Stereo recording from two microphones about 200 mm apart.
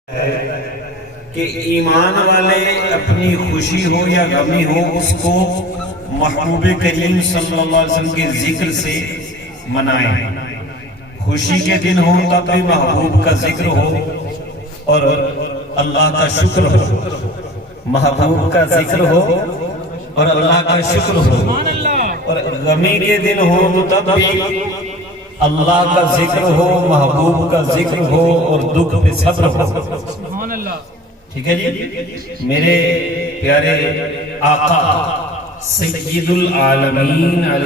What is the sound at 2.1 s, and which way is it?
A man's voice, 55° left (ahead or behind).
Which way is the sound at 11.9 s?
60° left (ahead or behind).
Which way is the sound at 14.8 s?
60° left (ahead or behind).